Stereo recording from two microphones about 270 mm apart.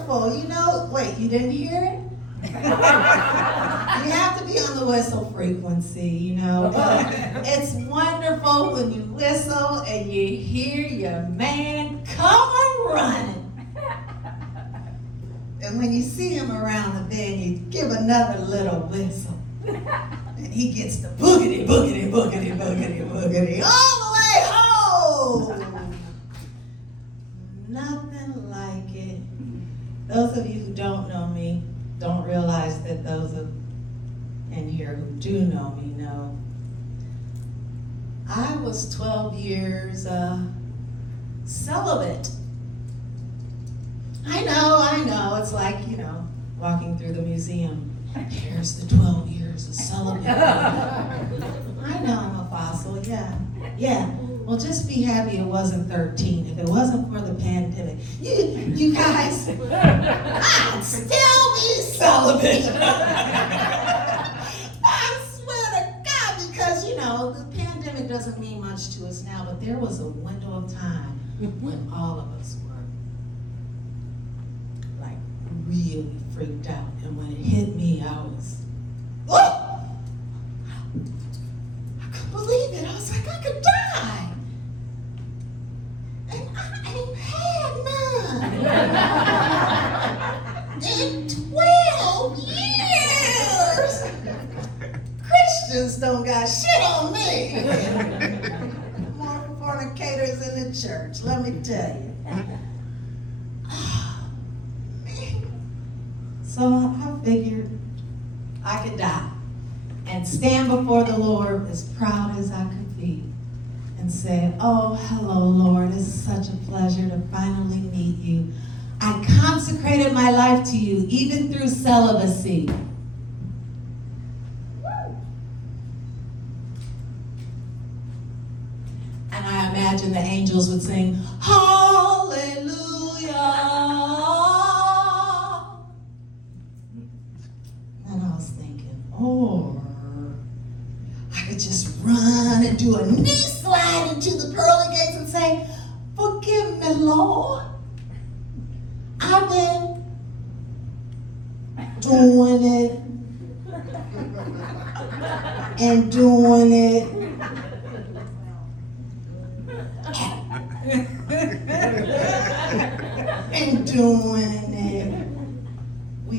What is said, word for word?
Well, you know, wait, you didn't hear it? You have to be on the whistle frequency, you know. But it's wonderful when you whistle and you hear your man come running. And when you see him around the bend, you give another little whistle. And he gets the boogity, boogity, boogity, boogity, boogity all the way home. Nothing like it. Those of you who don't know me don't realize that those of in here who do know me know. I was twelve years uh, celibate. I know, I know, it's like, you know, walking through the museum. Here's the twelve years of celibate. I know I'm a fossil, yeah, yeah. Well, just be happy it wasn't thirteen. If it wasn't for the pandemic, you, you guys, I'd still be celibate. I swear to God, because, you know, the pandemic doesn't mean much to us now, but there was a window of time when all of us were, like, really freaked out. And when it hit me, I was, oh! I couldn't believe it. I was like, I could die. And I ain't had none in twelve years. Christians don't got shit on me. More fornicators in the church, let me tell you. Oh, man. So I figured I could die and stand before the Lord as proud as I could be and say, oh, hello, Lord, it's such a pleasure to finally meet you. I consecrated my life to you, even through celibacy. And I imagine the angels would sing, hallelujah. And I was thinking, or I could just run and do a knee slide into the pearly gates and say, forgive me, Lord. I've been doing it and doing it. and doing it.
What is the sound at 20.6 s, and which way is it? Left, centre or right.
A man's voice, right.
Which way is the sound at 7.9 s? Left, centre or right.
Right.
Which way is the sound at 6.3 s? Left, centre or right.
Right.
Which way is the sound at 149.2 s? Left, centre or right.
Right.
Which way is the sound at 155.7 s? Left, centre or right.
Right.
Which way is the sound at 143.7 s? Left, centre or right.
Right.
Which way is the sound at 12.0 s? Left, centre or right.
Right.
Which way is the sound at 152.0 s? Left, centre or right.
Right.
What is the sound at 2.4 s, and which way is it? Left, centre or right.
Speech, left.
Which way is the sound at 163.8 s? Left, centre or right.
Right.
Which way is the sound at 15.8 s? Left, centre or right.
Right.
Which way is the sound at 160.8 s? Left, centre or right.
Left.